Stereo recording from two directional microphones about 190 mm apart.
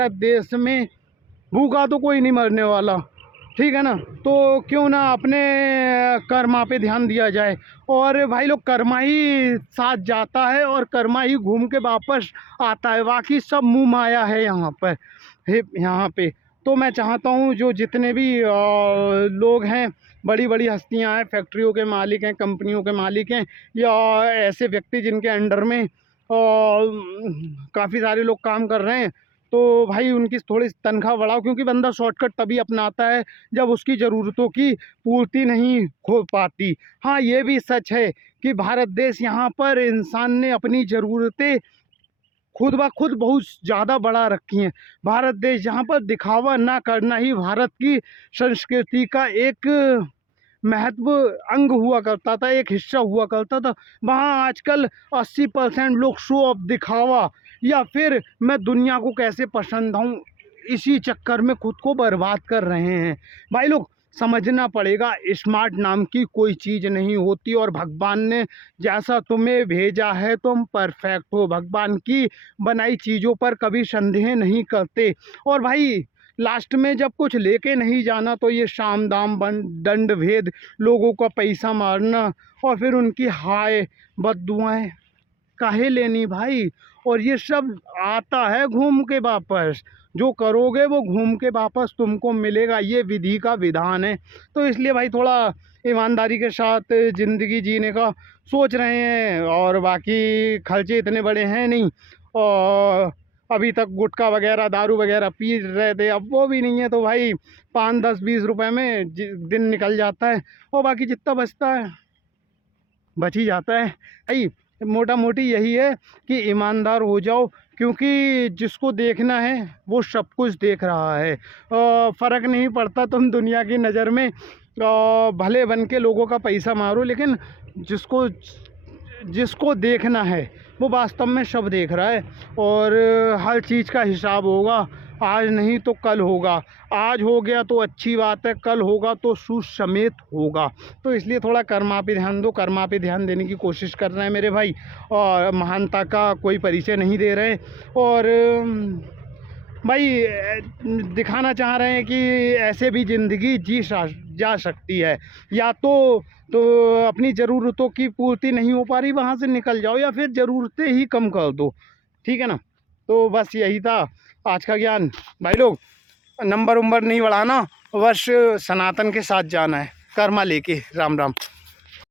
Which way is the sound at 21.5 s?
15° right (ahead or behind).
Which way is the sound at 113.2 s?
10° right (ahead or behind).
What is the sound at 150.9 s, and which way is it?
Speech, 15° right (ahead or behind).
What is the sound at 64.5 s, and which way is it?
Speech, 15° right (ahead or behind).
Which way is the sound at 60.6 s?
10° right (ahead or behind).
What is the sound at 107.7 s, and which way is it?
Speech, 15° right (ahead or behind).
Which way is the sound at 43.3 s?
15° right (ahead or behind).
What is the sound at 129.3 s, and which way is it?
Speech, 15° right (ahead or behind).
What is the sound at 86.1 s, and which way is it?
Speech, 15° right (ahead or behind).